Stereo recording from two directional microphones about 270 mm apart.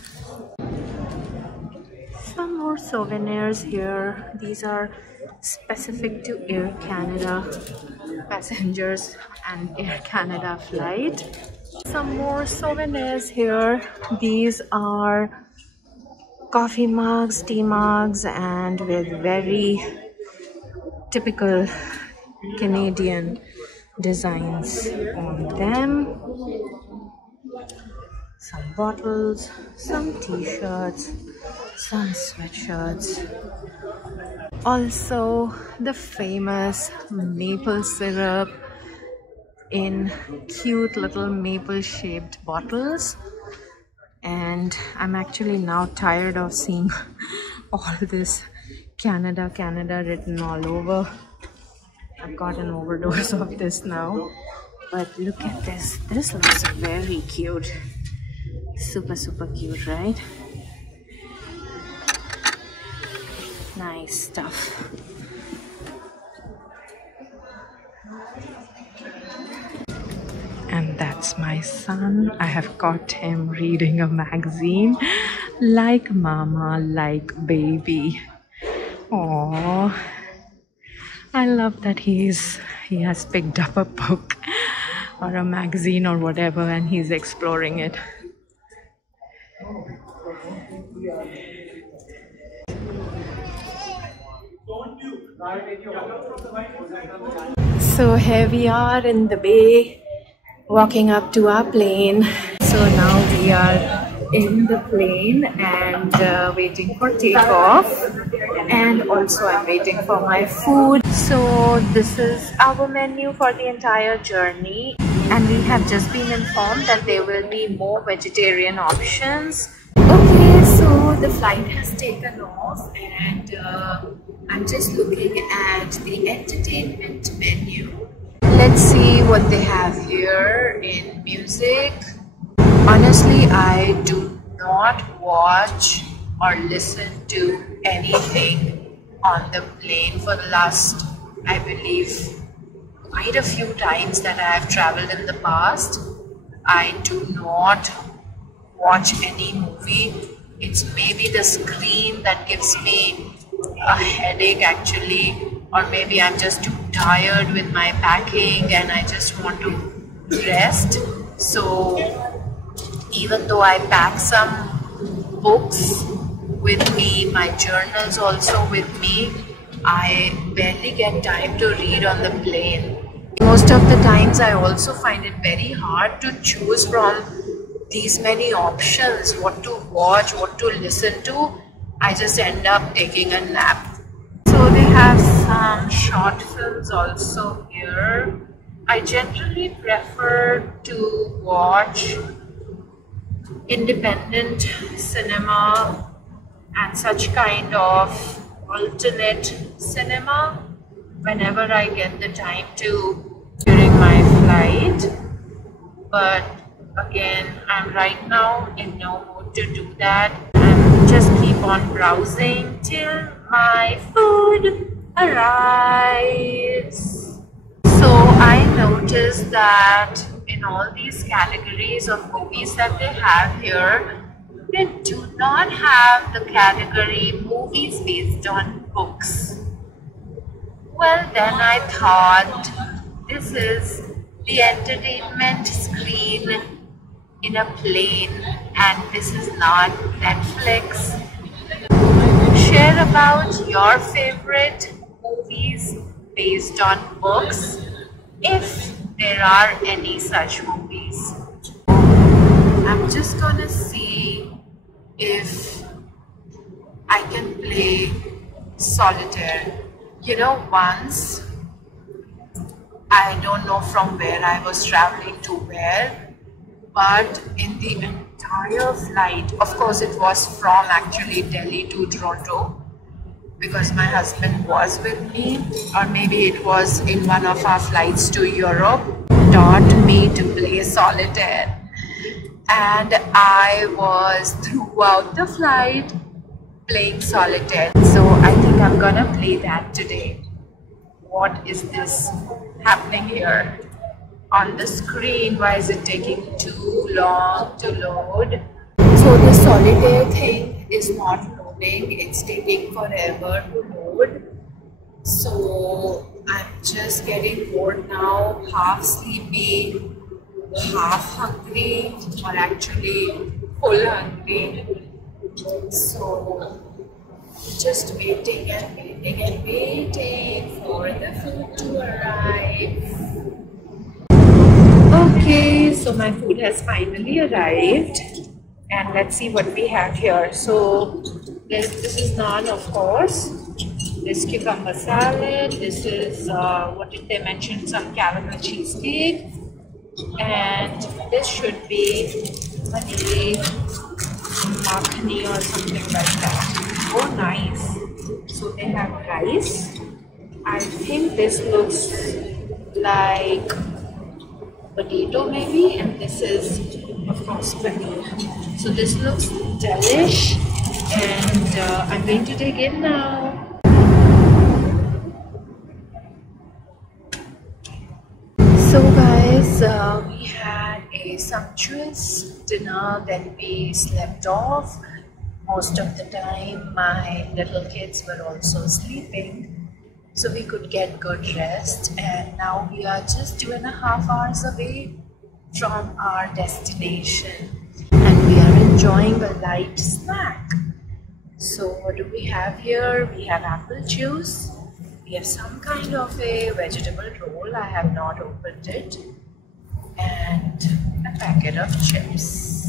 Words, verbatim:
Some more souvenirs here. These are specific to Air Canada passengers and Air Canada flight. Some more souvenirs here. These are coffee mugs, tea mugs, and with very typical Canadian designs on them. Some bottles, some t-shirts, some sweatshirts. Also the famous maple syrup in cute little maple shaped bottles. And I'm actually now tired of seeing all this Canada, Canada written all over. I've got an overdose of this now. But look at this. This looks very cute. Super, super cute, right? Nice stuff. And that's my son. I have caught him reading a magazine. Like mama, like baby. Aww. I love that he's he has picked up a book or a magazine or whatever and he's exploring it. So here we are in the bay, walking up to our plane. So now we are in the plane and uh, waiting for takeoff, and also I'm waiting for my food. So this is our menu for the entire journey, and we have just been informed that there will be more vegetarian options. Okay, so the flight has taken off and uh, I'm just looking at the entertainment menu. Let's see what they have here in music. Honestly, I do not watch or listen to anything on the plane for the last, I believe, quite a few times that I have traveled in the past. I do not watch any movie. It's maybe the screen that gives me a headache actually, or maybe I'm just too tired with my packing and I just want to rest. So even though I pack some books with me, my journals also with me, I barely get time to read on the plane. Most of the times I also find it very hard to choose from these many options, what to watch, what to listen to. I just end up taking a nap. So they have some short films also here. I generally prefer to watch independent cinema and such kind of alternate cinema whenever I get the time to during my flight. But again, I'm right now in no mood to do that. I'm just keep on browsing till my food arrives. So I noticed that in all these categories of movies that they have here, they do not have the category movies based on books. Well, then I thought this is the entertainment screen in a plane, and this is not Netflix. Share about your favorite movies based on books, if there are any such movies. I'm just gonna see if I can play solitaire. You know, once, I don't know from where I was traveling to where, but in the entire flight, of course it was from actually Delhi to Toronto, because my husband was with me, or maybe it was in one of our flights to Europe, taught me to play solitaire. And I was throughout the flight playing solitaire. So I think I'm gonna play that today. What is this happening here on the screen? Why is it taking too long to load? So the solitaire thing is not loading. It's taking forever to load. So I'm just getting bored now, half sleepy, half hungry, or actually full hungry. So just waiting and waiting and waiting for the food to arrive. Okay, so my food has finally arrived, and let's see what we have here. So this, this is naan, of course. This cucumber salad. This is uh, what did they mention? Some caramel cheesecake. And this should be paneer makhani or something like that. Oh, nice. So they have rice. I think this looks like potato maybe, and this is of course paneer. So this looks delish, and uh, I'm going to take it now. So guys, uh, we had a sumptuous dinner, then we slept off. Most of the time my little kids were also sleeping, so we could get good rest, and now we are just two and a half hours away from our destination, and we are enjoying a light snack. So what do we have here? We have apple juice. We have some kind of a vegetable roll. I have not opened it, and a packet of chips.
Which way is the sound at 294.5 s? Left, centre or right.
Centre.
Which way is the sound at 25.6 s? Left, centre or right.
Centre.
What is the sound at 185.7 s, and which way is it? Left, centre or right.
A woman's voice, centre.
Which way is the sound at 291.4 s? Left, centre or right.
Centre.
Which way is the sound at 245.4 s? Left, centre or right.
Centre.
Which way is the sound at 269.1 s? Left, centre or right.
Centre.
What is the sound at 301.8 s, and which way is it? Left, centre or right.
A woman's voice, centre.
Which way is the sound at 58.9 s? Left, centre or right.
Centre.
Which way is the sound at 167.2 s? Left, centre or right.
Centre.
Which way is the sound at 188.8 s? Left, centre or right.
Centre.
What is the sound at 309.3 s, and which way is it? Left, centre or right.
A woman's voice, centre.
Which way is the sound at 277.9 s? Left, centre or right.
Centre.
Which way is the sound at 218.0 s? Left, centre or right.
Centre.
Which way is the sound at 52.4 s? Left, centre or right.
Centre.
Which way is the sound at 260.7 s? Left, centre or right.
Centre.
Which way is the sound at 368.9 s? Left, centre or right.
Centre.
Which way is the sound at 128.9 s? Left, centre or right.
Centre.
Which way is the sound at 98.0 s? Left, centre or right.
Centre.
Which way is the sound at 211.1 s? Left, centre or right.
Centre.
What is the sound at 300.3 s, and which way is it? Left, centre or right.
Music, centre.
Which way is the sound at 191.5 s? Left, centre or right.
Centre.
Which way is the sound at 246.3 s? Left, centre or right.
Centre.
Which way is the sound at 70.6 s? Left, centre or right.
Centre.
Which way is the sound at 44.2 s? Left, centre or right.
Centre.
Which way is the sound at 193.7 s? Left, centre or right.
Centre.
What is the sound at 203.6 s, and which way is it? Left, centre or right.
Vehicle, centre.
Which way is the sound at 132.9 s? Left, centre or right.
Centre.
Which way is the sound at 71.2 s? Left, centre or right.
Centre.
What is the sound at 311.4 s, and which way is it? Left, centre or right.
A woman's voice, centre.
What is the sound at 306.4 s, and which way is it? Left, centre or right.
A woman's voice, centre.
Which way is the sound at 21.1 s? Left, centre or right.
Centre.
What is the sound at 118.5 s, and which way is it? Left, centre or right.
A man's voice, centre.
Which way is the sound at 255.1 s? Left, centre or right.
Centre.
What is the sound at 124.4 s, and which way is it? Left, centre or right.
A woman's voice, centre.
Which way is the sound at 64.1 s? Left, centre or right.
Centre.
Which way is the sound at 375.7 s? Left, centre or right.
Centre.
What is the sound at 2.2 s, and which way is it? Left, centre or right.
Speech, centre.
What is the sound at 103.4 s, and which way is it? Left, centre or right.
Speech, centre.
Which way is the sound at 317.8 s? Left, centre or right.
Centre.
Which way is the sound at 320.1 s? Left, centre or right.
Centre.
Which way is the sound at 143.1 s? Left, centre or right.
Centre.